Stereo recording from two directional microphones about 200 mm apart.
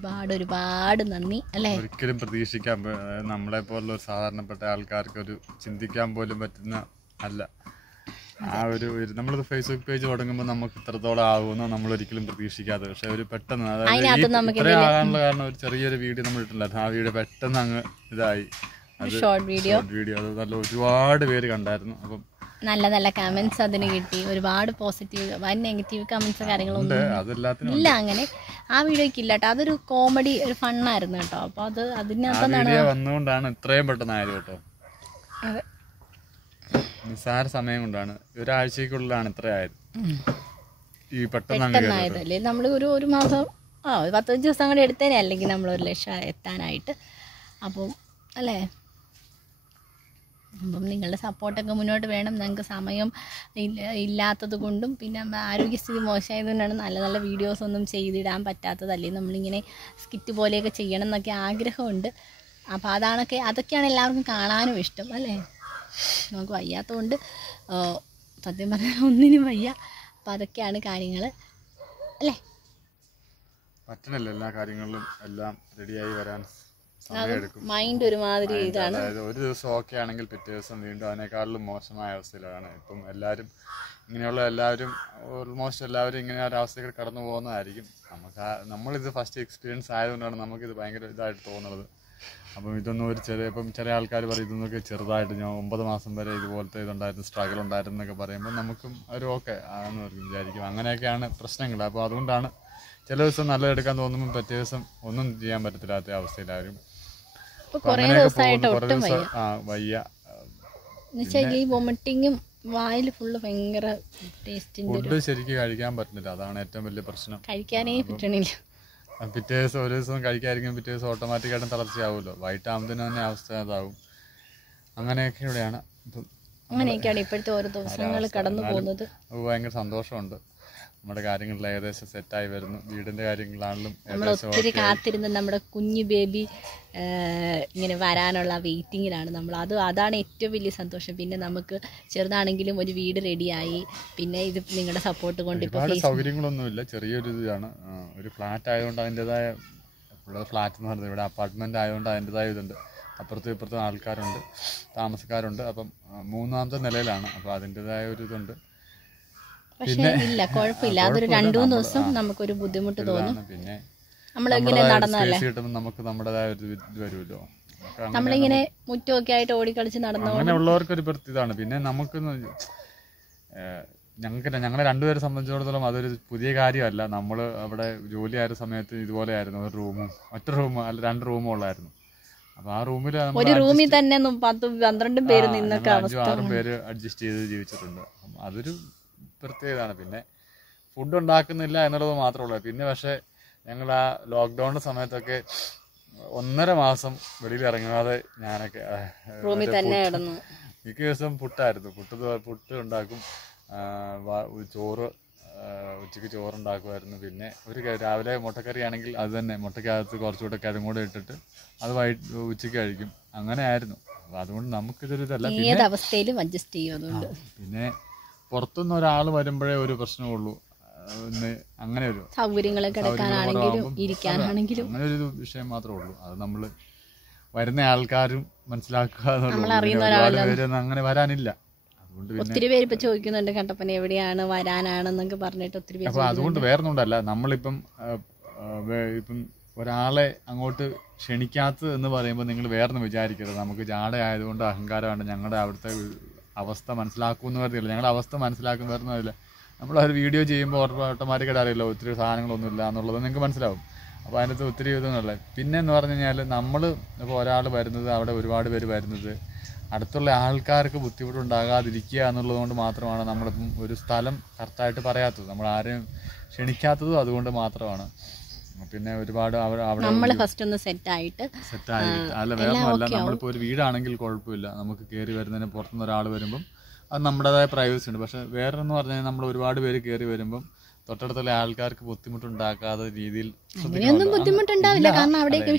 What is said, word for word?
ഒരുപാട് ഒരുപാട് നന്ദി അല്ലേ. ഒരിക്കലും പ്രതീക്ഷിക്കാൻ നമ്മളെ പോലുള്ള ഒരു സാധാരണപ്പെട്ട ആൾക്കാർക്ക് ഒരു ചിന്തിക്കാൻ പോലും പറ്റുന്ന അല്ല ആ ഒരു നമ്മളൊരു ഫേസ്ബുക്ക് പേജ് തുടങ്ങുമ്പോൾ നമുക്ക് ഇത്രത്തോളം ആകുമെന്നോ നമ്മൾ ഒരിക്കലും പ്രതീക്ഷിക്കാതെ. പക്ഷെ ഒരു പെട്ടെന്ന് അതായത് ഇത്രയും ആകാനുള്ള കാരണം ഒരു ചെറിയൊരു വീഡിയോ നമ്മൾ ഇട്ടിട്ടുണ്ടായിരുന്നു. ആ വീഡിയോ പെട്ടെന്ന് അങ്ങ് ഇതായി. അത് ഷോർട്ട് വീഡിയോ വീഡിയോ അത് നല്ല ഒരുപാട് പേര് കണ്ടായിരുന്നു. അപ്പം നല്ല നല്ല കമന്റ്സ് അതിന് കിട്ടി. ഒരുപാട് പോസിറ്റീവ് നെഗറ്റീവ് കമന്റ്സ് കാര്യങ്ങളൊന്നും ഇല്ല. അങ്ങനെ ആ വീഡിയോക്ക് ഇല്ല കേട്ടോ. അതൊരു കോമഡി ഒരു ഫണ്ണായിരുന്നു കേട്ടോ. അപ്പൊ അത് അതിനകത്താണ് ഇത്രയും പെട്ടെന്നായത് കേട്ടോ. അതെ, നിസ്സാര സമയം കൊണ്ടാണ്, ഒരാഴ്ചക്കുള്ളിലാണ് ഇത്ര ആയത്. ഈ പെട്ടെന്നായതല്ലേ. നമ്മൾ ഒരു ഒരു മാസം ആ പത്തഞ്ച് ദിവസം കൂടെ എടുത്തേനെ അല്ലെങ്കിൽ നമ്മൾ ഒരു ലക്ഷം എത്താനായിട്ട്. അപ്പം അല്ലേ, അപ്പം നിങ്ങളുടെ സപ്പോർട്ടൊക്കെ മുന്നോട്ട് വേണം. ഞങ്ങൾക്ക് സമയം ഇല്ലാത്തത് കൊണ്ടും പിന്നെ ആരോഗ്യസ്ഥിതി മോശമായതുകൊണ്ടാണ് നല്ല നല്ല വീഡിയോസ് ഒന്നും ചെയ്തിടാൻ പറ്റാത്തത്. അല്ലെങ്കിൽ നമ്മളിങ്ങനെ സ്കിറ്റ് പോലെയൊക്കെ ചെയ്യണം എന്നൊക്കെ ആഗ്രഹമുണ്ട്. അപ്പോൾ അതാണൊക്കെ അതൊക്കെയാണ് എല്ലാവർക്കും കാണാനും ഇഷ്ടം അല്ലേ. നമുക്ക് വയ്യാത്തതുകൊണ്ട് സത്യം പറഞ്ഞാൽ ഒന്നിനും വയ്യ. അപ്പം അതൊക്കെയാണ് കാര്യങ്ങൾ അല്ലേ. പറ്റണല്ലോ എല്ലാ കാര്യങ്ങളിലും എല്ലാം റെഡിയായി വരാൻ മൈൻഡ് ഒരുമാതിരി ഇതാണ്. ഒരു ദിവസം ഓക്കെ ആണെങ്കിൽ പിറ്റേ ദിവസം വീണ്ടും അതിനേക്കാളും മോശമായ അവസ്ഥയിലാണ്. ഇപ്പം എല്ലാവരും ഇങ്ങനെയുള്ള എല്ലാവരും ഓൾമോസ്റ്റ് എല്ലാവരും ഇങ്ങനെ ഒരു അവസ്ഥയിൽ കടന്നു പോകുന്നതായിരിക്കും. നമുക്ക് നമ്മളിത് ഫസ്റ്റ് എക്സ്പീരിയൻസ് ആയതുകൊണ്ടാണ് നമുക്കിത് ഭയങ്കര ഇതായിട്ട് തോന്നുന്നത്. അപ്പം ഇതൊന്നും ഒരു ചെറിയ ഇപ്പം ചില ആൾക്കാർ പറയും ഇതൊന്നൊക്കെ ചെറുതായിട്ട് ഞാൻ ഒമ്പത് മാസം വരെ ഇതുപോലത്തെ ഇതുണ്ടായിരുന്നു സ്ട്രഗിൾ ഉണ്ടായിരുന്നു എന്നൊക്കെ പറയുമ്പോൾ നമുക്കും ഒരു ഓക്കെ ആണെന്ന് വിചാരിക്കും. അങ്ങനെയൊക്കെയാണ് പ്രശ്നങ്ങൾ. അപ്പോൾ അതുകൊണ്ടാണ് ചില ദിവസം നല്ലത് എടുക്കാൻ തോന്നുമ്പോൾ പറ്റിയ ദിവസം ഒന്നും ചെയ്യാൻ പറ്റത്തില്ലാത്ത അവസ്ഥയിലായിരിക്കും. കുറേ ദിവസമായിട്ട് ഒട്ടും വയ്യ. ഈ വൊമിറ്റിങ്ങും വായിൽ ഫുള്ള് ഭയങ്കര ടേസ്റ്റിന്റെ ഫുഡ് ശരിക്കും കഴിക്കാൻ പറ്റുന്നില്ല. അതാണ് ഏറ്റവും വലിയ പ്രശ്നം. കഴിക്കാനേ പറ്റണില്ല. പിറ്റേ ദിവസം ഒരു ദിവസം കഴിക്കാതിരിക്കും, പിറ്റേ ദിവസം ഓട്ടോമാറ്റിക്കായിട്ടും തളർച്ചയാവുമല്ലോ. വൈകിട്ടാകുമ്പത്തിന് തന്നെ അവസ്ഥ അതാവും. അങ്ങനെയൊക്കെ ഇവിടെയാണ് ഇപ്പം അങ്ങനെയൊക്കെയാണ് ഇപ്പോഴത്തെ ഓരോ ദിവസങ്ങൾ കടന്നു പോകുന്നത്. അപ്പോൾ ഭയങ്കര സന്തോഷമുണ്ട്. നമ്മുടെ കാര്യങ്ങളിൽ ഏകദേശം സെറ്റായി വരുന്നു. വീടിൻ്റെ കാര്യങ്ങളാണെങ്കിലും നമ്മൾ ഒത്തിരി കാത്തിരുന്ന് നമ്മുടെ കുഞ്ഞു ബേബി ഇങ്ങനെ വരാനുള്ള വെയിറ്റിങ്ങിലാണ് നമ്മൾ. അത് അതാണ് ഏറ്റവും വലിയ സന്തോഷം. പിന്നെ നമുക്ക് ചെറുതാണെങ്കിലും ഒരു വീട് റെഡിയായി. പിന്നെ ഇത് നിങ്ങളുടെ സപ്പോർട്ട് കൊണ്ട് ഇപ്പോൾ സൗകര്യങ്ങളൊന്നുമില്ല, ചെറിയൊരു ഇതാണ്. ഒരു ഫ്ലാറ്റ് ആയതുകൊണ്ട് അതിൻ്റെതായ ഇവിടെ ഫ്ലാറ്റ് എന്ന് പറയുന്നത് ഇവിടെ അപ്പാർട്ട്മെൻറ്റ് ആയതുകൊണ്ട് അതിൻ്റെതായ ഇതുണ്ട്. അപ്പുറത്തും ഇപ്പുറത്തും ആൾക്കാരുണ്ട്, താമസക്കാരുണ്ട്. അപ്പം മൂന്നാമത്തെ നിലയിലാണ്. അപ്പോൾ അതിൻ്റെതായ ഒരു ഇതുണ്ട്. പക്ഷേ ഇല്ല, കുഴപ്പമില്ല. അതൊരു രണ്ടു മൂന്ന് ദിവസം നമുക്കൊരു ബുദ്ധിമുട്ട് തോന്നും. പിന്നെ നമ്മളിങ്ങനെ നടന്നല്ലേ നമുക്ക് നമ്മുടേതായ ഒരു ഇത് വരുമല്ലോ. നമ്മളിങ്ങനെ മുറ്റമൊക്കെ ആയിട്ട് ഓടിക്കളിച്ച് നടന്നു അങ്ങനെയുള്ളവർക്കൊരു ഇതാണ്. പിന്നെ നമുക്ക് ഞങ്ങൾക്ക് ഞങ്ങളെ രണ്ടുപേരെ സംബന്ധിച്ചിടത്തോളം അതൊരു പുതിയ കാര്യമല്ല. നമ്മൾ അവിടെ ജോലി ആയ സമയത്ത് ഇതുപോലെ ആയിരുന്നു. ഒരു റൂമും ഒറ്റ റൂമും അല്ല രണ്ട് റൂമും ഉള്ളായിരുന്നു. അപ്പൊ ആ റൂമിൽ ഒരു റൂമിൽ തന്നെ പന്ത്രണ്ടും പേര് അഞ്ചും ആറും പേര് അഡ്ജസ്റ്റ് ചെയ്ത് ജീവിച്ചിട്ടുണ്ട്. അതൊരു പ്രത്യേകതയാണ്. പിന്നെ ഫുഡ് ഉണ്ടാക്കുന്നില്ല എന്നുള്ളത് മാത്രമേ ഉള്ളൂ. പിന്നെ പക്ഷേ ഞങ്ങൾ ആ ലോക്ക്ഡൗണിൻ്റെ സമയത്തൊക്കെ ഒന്നര മാസം വെളിയിൽ ഇറങ്ങാതെ ഞാനൊക്കെ മിക്ക ദിവസം പുട്ടായിരുന്നു. പുട്ട് പുട്ട് ഉണ്ടാക്കും, ചോറ് ഉച്ചയ്ക്ക് ചോറുണ്ടാക്കുമായിരുന്നു. പിന്നെ ഒരു രാവിലെ മുട്ടക്കറി ആണെങ്കിൽ അത് തന്നെ മുട്ടക്കകത്ത് കുറച്ചുകൂടെ കിഴങ്ങ് കൂടെ ഇട്ടിട്ട് അത് വൈകിട്ട് ഉച്ചയ്ക്ക് കഴിക്കും. അങ്ങനെ ആയിരുന്നു. അപ്പം അതുകൊണ്ട് നമുക്കിതൊരു ഇതല്ല. പിന്നെ പുറത്തുനിന്ന് ഒരാൾ വരുമ്പോഴേ ഒരു പ്രശ്നമുള്ളൂ. അങ്ങനെ ഒരു അങ്ങനെ ഒരു വിഷയം മാത്രമേ ഉള്ളൂ. അത് നമ്മൾ വരുന്ന ആൾക്കാരും മനസ്സിലാക്കുക എന്നുള്ളത്. അങ്ങനെ വരാനില്ല. ഒത്തിരി പേര് ഇപ്പൊ ചോദിക്കുന്നുണ്ട് കട്ടപ്പന എവിടെയാണ് വരാനാണെന്നൊക്കെ പറഞ്ഞിട്ട് ഒത്തിരി പേര്. അപ്പൊ അതുകൊണ്ട് വേറൊന്നുണ്ടല്ല, നമ്മളിപ്പം ഇപ്പം ഒരാളെ അങ്ങോട്ട് ക്ഷണിക്കാത്തത് എന്ന് പറയുമ്പോൾ നിങ്ങൾ വേറൊന്നും വിചാരിക്കരുത്. നമുക്ക് ജാട ആയതുകൊണ്ട് അഹങ്കാരമാണ്. ഞങ്ങളുടെ അവിടുത്തെ അവസ്ഥ മനസ്സിലാക്കുമെന്ന് പറഞ്ഞില്ല. ഞങ്ങളുടെ അവസ്ഥ മനസ്സിലാക്കുന്ന വരുന്നതില്ല. നമ്മളൊരു വീഡിയോ ചെയ്യുമ്പോൾ ഓട്ടോമാറ്റിക്കായിട്ട് അറിയില്ല ഒത്തിരി സാധനങ്ങളൊന്നും ഇല്ല എന്നുള്ളത് നിങ്ങൾക്ക് മനസ്സിലാവും. അപ്പോൾ അതിനകത്ത് ഒത്തിരി ഇതൊന്നുമില്ല. പിന്നെ എന്ന് പറഞ്ഞു കഴിഞ്ഞാൽ നമ്മൾ ഇപ്പോൾ ഒരാൾ വരുന്നത് അവിടെ ഒരുപാട് പേര് വരുന്നത് അടുത്തുള്ള ആൾക്കാർക്ക് ബുദ്ധിമുട്ടുണ്ടാകാതിരിക്കുക എന്നുള്ളത് കൊണ്ട് മാത്രമാണ് നമ്മളിപ്പം ഒരു സ്ഥലം കറക്റ്റായിട്ട് പറയാത്തത്. നമ്മൾ ആരെയും ക്ഷണിക്കാത്തതും അതുകൊണ്ട് മാത്രമാണ്. പിന്നെ ഒരുപാട് അവിടെ ഫസ്റ്റ് ഒന്ന് സെറ്റായിട്ട് സെറ്റായിട്ട് അല്ല വേറൊന്നുമല്ല. നമ്മളിപ്പോൾ ഒരു വീടാണെങ്കിൽ കുഴപ്പമില്ല, നമുക്ക് കയറി വരുന്നതിന് പുറത്തുനിന്ന് ഒരാൾ വരുമ്പം അത് നമ്മുടേതായ പ്രൈവസി ഉണ്ട്. പക്ഷേ വേറെന്ന് പറഞ്ഞാൽ നമ്മൾ ഒരുപാട് പേര് കയറി വരുമ്പം തൊട്ടടുത്തുള്ള ആൾക്കാർക്ക് ബുദ്ധിമുട്ടുണ്ടാക്കാത്ത രീതിയിൽ ബുദ്ധിമുട്ടുണ്ടാവില്ല. കാരണം അവിടെയൊക്കെ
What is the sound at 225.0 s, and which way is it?
Speech, 10° left (ahead or behind).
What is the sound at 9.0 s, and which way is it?
Speech, 15° left (ahead or behind).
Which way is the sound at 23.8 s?
Centre (ahead or behind).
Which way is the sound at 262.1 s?
15° left (ahead or behind).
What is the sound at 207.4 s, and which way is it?
Speech, 10° left (ahead or behind).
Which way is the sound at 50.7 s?
5° right (ahead or behind).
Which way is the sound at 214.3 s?
10° left (ahead or behind).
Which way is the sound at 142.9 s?
Centre (ahead or behind).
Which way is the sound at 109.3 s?
15° left (ahead or behind).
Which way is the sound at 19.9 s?
10° left (ahead or behind).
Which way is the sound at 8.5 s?
Centre (ahead or behind).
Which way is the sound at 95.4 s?
10° left (ahead or behind).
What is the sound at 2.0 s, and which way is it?
Speech, 10° left (ahead or behind).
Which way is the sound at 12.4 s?
15° left (ahead or behind).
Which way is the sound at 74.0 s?
10° left (ahead or behind).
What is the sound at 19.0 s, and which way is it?
Speech, 5° right (ahead or behind).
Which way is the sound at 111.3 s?
Centre (ahead or behind).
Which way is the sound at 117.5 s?
Centre (ahead or behind).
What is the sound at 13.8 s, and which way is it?
Speech, centre (ahead or behind).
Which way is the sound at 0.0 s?
5° right (ahead or behind).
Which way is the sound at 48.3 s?
Centre (ahead or behind).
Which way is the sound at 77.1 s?
5° left (ahead or behind).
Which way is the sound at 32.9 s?
10° left (ahead or behind).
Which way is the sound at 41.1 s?
15° left (ahead or behind).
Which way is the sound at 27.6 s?
Centre (ahead or behind).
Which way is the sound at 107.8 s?
5° left (ahead or behind).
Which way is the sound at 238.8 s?
10° left (ahead or behind).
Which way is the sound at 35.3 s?
Centre (ahead or behind).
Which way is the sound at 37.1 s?
15° left (ahead or behind).